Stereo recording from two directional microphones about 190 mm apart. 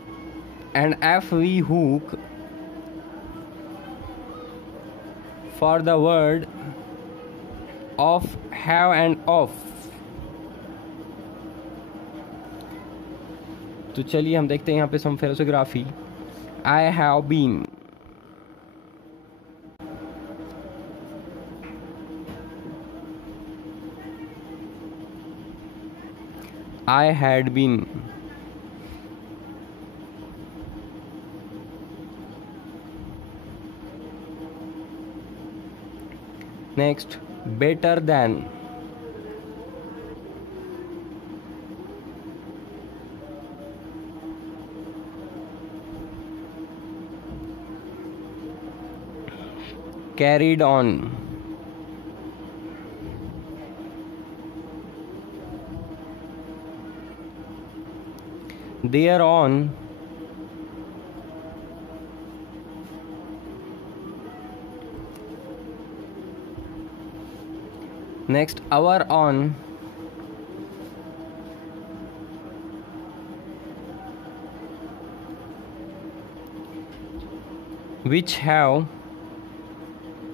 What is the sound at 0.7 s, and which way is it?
Speech, 45° left (ahead or behind).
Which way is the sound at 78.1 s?
55° left (ahead or behind).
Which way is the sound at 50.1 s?
55° left (ahead or behind).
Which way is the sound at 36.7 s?
50° left (ahead or behind).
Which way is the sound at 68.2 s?
55° left (ahead or behind).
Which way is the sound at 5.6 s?
40° left (ahead or behind).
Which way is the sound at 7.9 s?
40° left (ahead or behind).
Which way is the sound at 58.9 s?
55° left (ahead or behind).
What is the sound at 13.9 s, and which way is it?
Speech, 30° left (ahead or behind).